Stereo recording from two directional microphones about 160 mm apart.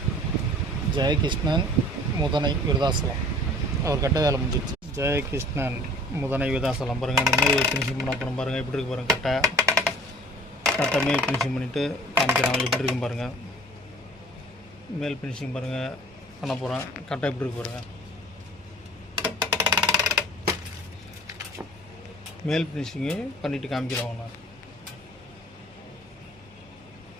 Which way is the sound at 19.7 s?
5° right (ahead or behind).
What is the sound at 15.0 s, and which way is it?
Speech, 5° left (ahead or behind).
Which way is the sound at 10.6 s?
5° left (ahead or behind).